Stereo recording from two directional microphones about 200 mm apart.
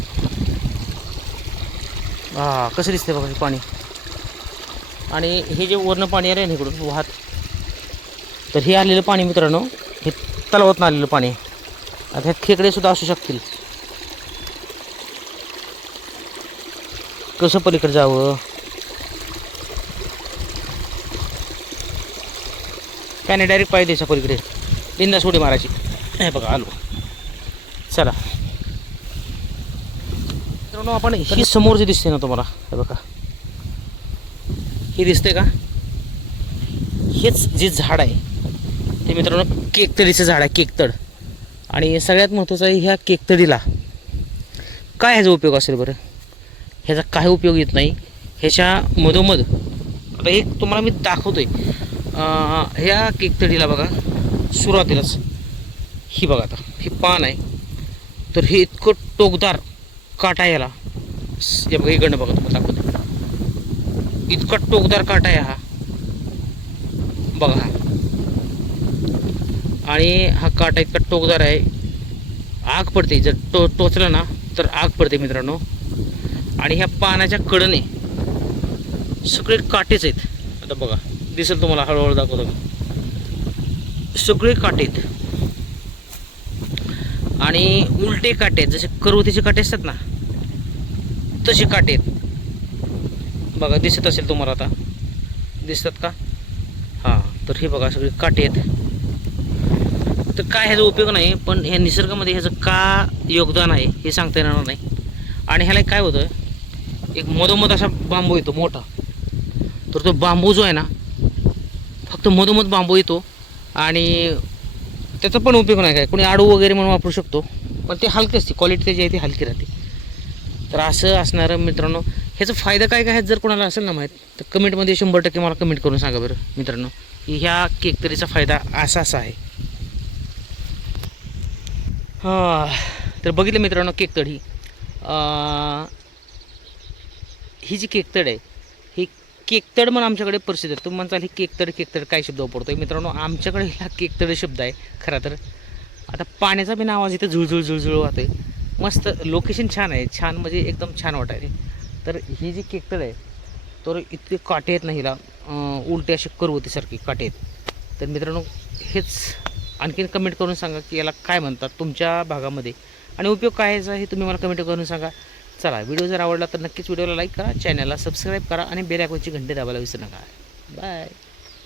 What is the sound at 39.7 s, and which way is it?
Speech, 15° left (ahead or behind).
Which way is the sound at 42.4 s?
35° left (ahead or behind).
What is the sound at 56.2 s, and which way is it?
Speech, 5° right (ahead or behind).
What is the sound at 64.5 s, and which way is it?
Speech, 5° right (ahead or behind).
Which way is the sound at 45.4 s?
15° right (ahead or behind).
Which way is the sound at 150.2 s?
10° right (ahead or behind).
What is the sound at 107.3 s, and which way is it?
Speech, centre (ahead or behind).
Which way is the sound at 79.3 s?
Centre (ahead or behind).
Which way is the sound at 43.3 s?
15° left (ahead or behind).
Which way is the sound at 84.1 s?
5° left (ahead or behind).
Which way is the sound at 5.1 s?
20° right (ahead or behind).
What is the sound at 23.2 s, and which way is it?
Speech, centre (ahead or behind).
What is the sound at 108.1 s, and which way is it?
Speech, 15° right (ahead or behind).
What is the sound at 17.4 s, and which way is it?
Speech, 5° left (ahead or behind).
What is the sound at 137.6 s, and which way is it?
Speech, 10° right (ahead or behind).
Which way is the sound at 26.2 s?
5° right (ahead or behind).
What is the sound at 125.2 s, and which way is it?
Speech, centre (ahead or behind).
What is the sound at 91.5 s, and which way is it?
Speech, 10° left (ahead or behind).